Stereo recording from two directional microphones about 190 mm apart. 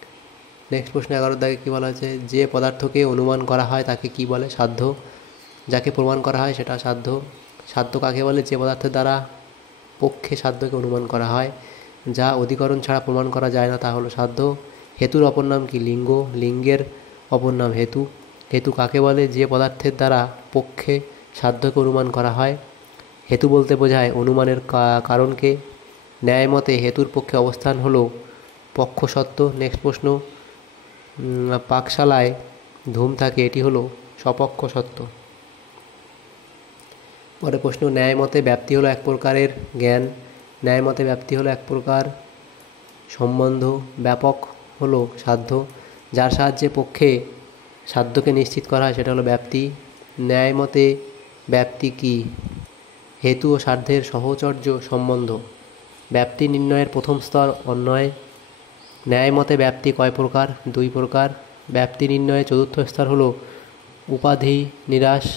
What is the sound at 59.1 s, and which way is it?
Speech, 45° left (ahead or behind).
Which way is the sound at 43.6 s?
45° left (ahead or behind).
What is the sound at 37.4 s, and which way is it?
Speech, 35° left (ahead or behind).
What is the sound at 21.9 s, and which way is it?
Speech, 40° left (ahead or behind).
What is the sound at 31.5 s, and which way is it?
Speech, 50° left (ahead or behind).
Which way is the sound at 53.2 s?
40° left (ahead or behind).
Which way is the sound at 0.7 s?
40° left (ahead or behind).